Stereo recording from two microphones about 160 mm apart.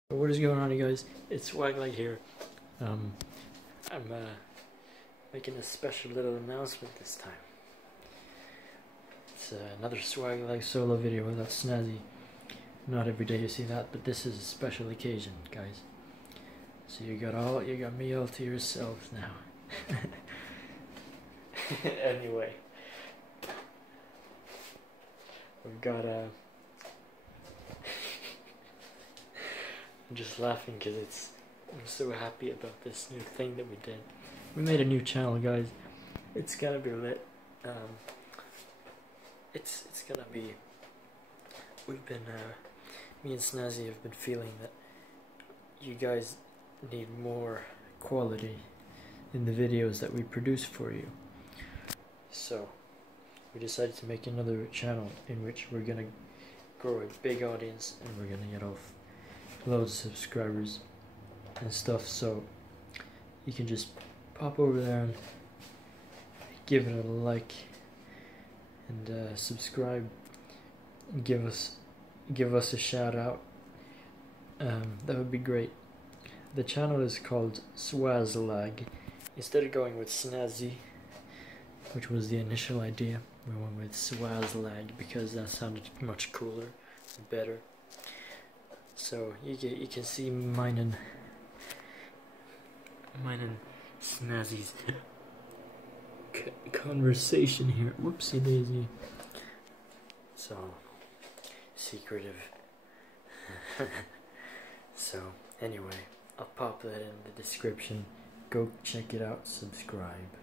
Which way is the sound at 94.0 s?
10° right (ahead or behind).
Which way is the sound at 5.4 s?
10° left (ahead or behind).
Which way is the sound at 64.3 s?
5° left (ahead or behind).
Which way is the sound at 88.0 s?
15° left (ahead or behind).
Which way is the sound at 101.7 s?
10° left (ahead or behind).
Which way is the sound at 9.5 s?
5° left (ahead or behind).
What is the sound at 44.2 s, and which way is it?
Speech, 10° left (ahead or behind).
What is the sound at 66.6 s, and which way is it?
Speech, centre (ahead or behind).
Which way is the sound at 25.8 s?
20° left (ahead or behind).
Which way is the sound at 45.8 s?
10° left (ahead or behind).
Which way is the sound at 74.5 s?
Centre (ahead or behind).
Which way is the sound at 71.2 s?
5° left (ahead or behind).